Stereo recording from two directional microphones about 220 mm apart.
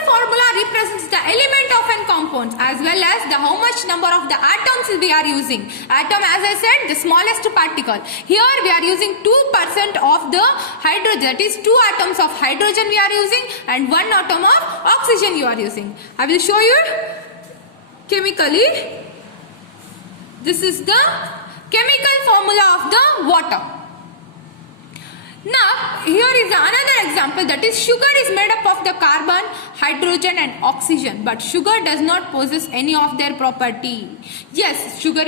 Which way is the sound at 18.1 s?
45° left (ahead or behind).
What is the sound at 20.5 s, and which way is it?
A woman's voice, 45° left (ahead or behind).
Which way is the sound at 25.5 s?
50° left (ahead or behind).